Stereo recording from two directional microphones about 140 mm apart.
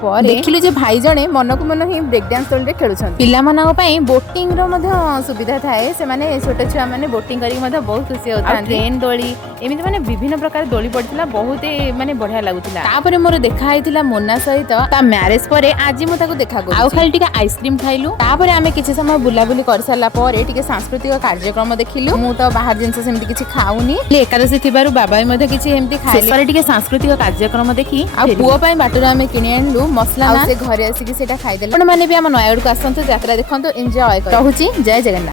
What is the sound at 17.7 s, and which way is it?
Speech, 45° left (ahead or behind).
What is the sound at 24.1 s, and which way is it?
A woman's voice, 45° left (ahead or behind).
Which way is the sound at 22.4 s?
25° left (ahead or behind).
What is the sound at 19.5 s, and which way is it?
Speech, 30° left (ahead or behind).